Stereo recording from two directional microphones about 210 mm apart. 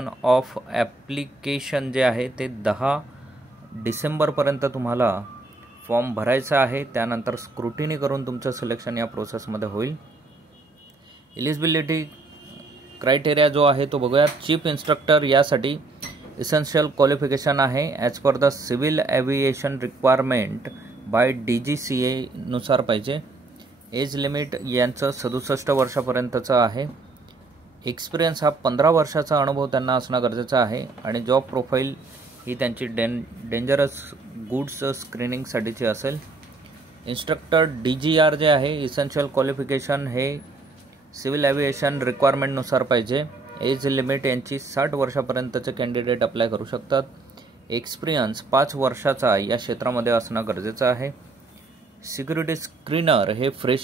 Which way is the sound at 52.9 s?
25° right (ahead or behind).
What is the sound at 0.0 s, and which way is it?
Speech, centre (ahead or behind).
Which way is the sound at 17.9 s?
15° right (ahead or behind).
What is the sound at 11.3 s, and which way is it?
Speech, 15° right (ahead or behind).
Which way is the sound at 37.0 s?
25° right (ahead or behind).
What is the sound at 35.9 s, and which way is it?
Speech, 15° right (ahead or behind).